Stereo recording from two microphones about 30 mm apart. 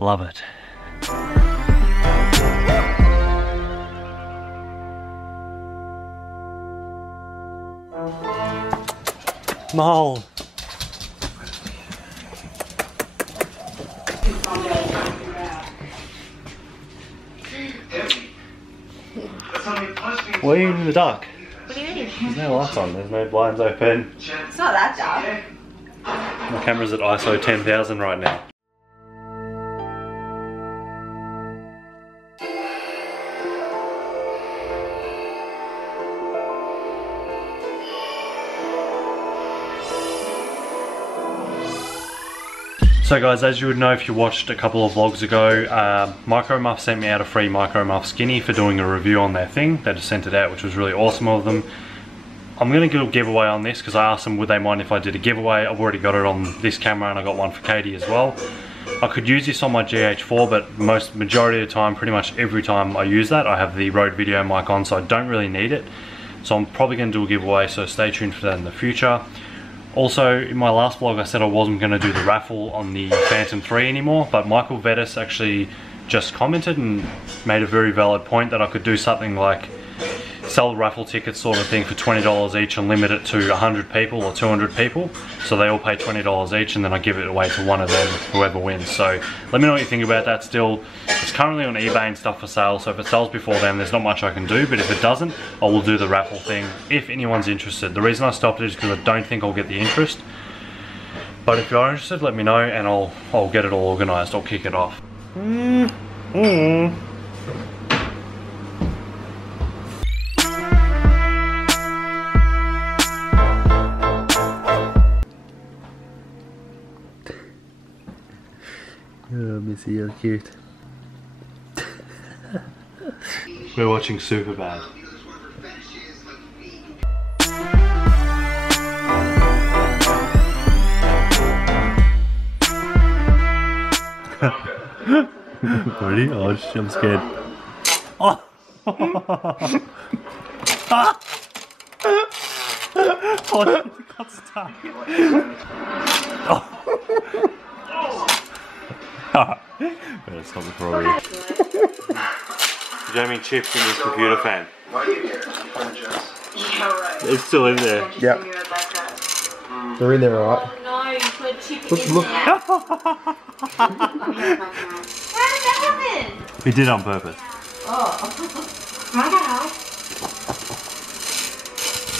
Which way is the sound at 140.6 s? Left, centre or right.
Centre.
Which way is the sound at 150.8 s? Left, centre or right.
Centre.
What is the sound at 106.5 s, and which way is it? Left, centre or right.
Speech, centre.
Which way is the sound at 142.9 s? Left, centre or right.
Right.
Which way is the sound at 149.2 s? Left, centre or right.
Centre.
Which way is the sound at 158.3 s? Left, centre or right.
Centre.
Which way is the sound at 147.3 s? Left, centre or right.
Centre.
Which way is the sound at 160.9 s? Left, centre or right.
Centre.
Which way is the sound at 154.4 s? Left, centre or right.
Centre.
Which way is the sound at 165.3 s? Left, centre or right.
Centre.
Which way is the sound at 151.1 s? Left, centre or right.
Centre.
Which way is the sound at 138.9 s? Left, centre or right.
Right.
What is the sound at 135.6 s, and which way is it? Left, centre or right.
Speech, centre.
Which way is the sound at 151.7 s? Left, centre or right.
Right.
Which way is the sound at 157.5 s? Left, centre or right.
Centre.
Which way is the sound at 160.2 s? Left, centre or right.
Centre.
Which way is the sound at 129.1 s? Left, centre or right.
Centre.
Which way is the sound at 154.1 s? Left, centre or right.
Centre.